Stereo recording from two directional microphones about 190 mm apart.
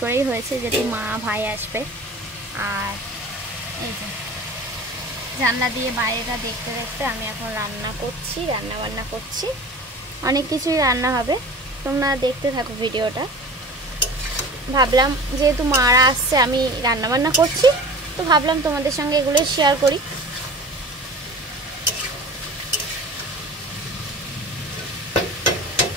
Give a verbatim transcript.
করেই হয়েছে, যেহেতু মা ভাই আসবে। আর এই যে জানলা দিয়ে বাইরেটা দেখতে দেখতে আমি এখন রান্না করছি, রান্না বান্না করছি, অনেক কিছুই রান্না হবে, তোমরা দেখতে থাকো ভিডিওটা। ভাবলাম যেহেতু মারা আসছে আমি রান্না বান্না করছি, তো ভাবলাম তোমাদের সঙ্গে এগুলো শেয়ার করি।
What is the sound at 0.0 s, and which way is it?
Speech, 10° right (ahead or behind).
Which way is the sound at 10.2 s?
20° right (ahead or behind).